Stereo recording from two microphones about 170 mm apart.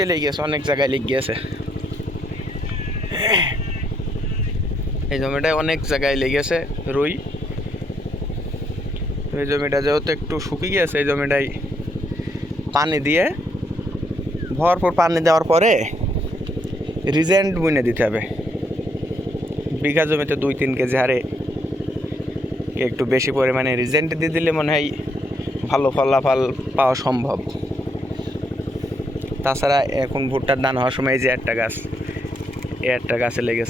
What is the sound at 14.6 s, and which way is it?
Speech, 10° right (ahead or behind).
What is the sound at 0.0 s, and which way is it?
Speech, 25° right (ahead or behind).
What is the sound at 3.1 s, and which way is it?
Speech, 25° right (ahead or behind).